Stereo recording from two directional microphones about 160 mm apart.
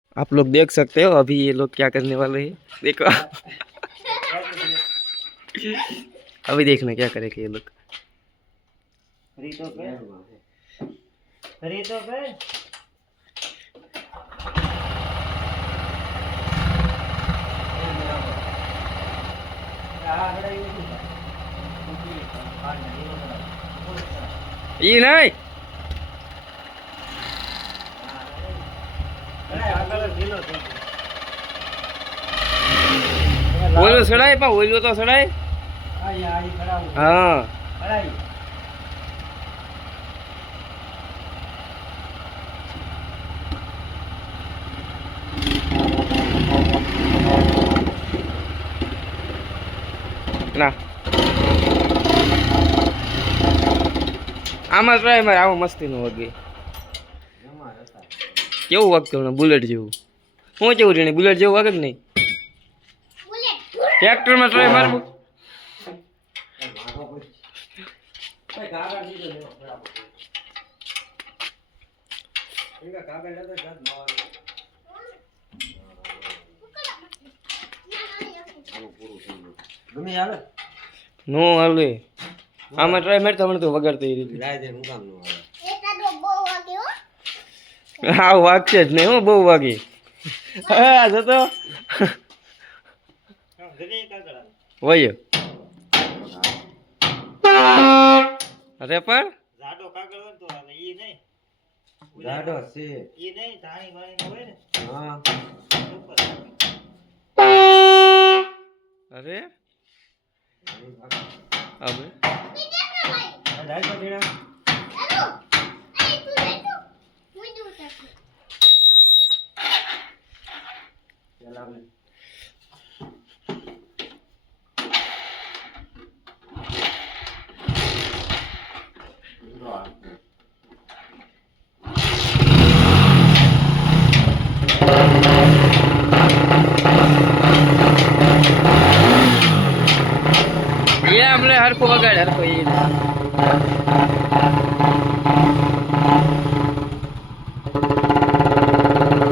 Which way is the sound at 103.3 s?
50° right (ahead or behind).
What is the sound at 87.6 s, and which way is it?
Speech, 10° right (ahead or behind).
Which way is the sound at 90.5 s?
30° right (ahead or behind).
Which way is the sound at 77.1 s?
20° right (ahead or behind).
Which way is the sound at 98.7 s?
25° right (ahead or behind).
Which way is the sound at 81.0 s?
15° right (ahead or behind).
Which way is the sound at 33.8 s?
15° right (ahead or behind).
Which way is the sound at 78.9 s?
25° right (ahead or behind).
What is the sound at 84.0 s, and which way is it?
Speech, centre (ahead or behind).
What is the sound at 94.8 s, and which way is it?
Speech, 30° right (ahead or behind).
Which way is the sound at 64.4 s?
Centre (ahead or behind).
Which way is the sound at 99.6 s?
45° right (ahead or behind).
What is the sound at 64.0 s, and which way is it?
Speech, 15° right (ahead or behind).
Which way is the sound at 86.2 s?
15° left (ahead or behind).